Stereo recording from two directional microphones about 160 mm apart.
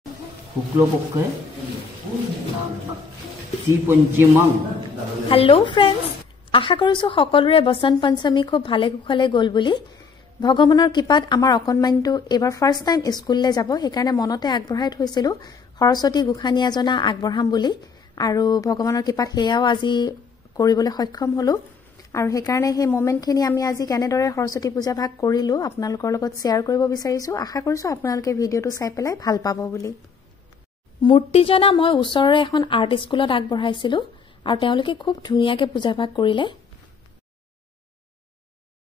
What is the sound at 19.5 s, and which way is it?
A woman's voice, 25° left (ahead or behind).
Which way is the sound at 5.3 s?
35° left (ahead or behind).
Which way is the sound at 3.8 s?
15° right (ahead or behind).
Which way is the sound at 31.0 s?
35° left (ahead or behind).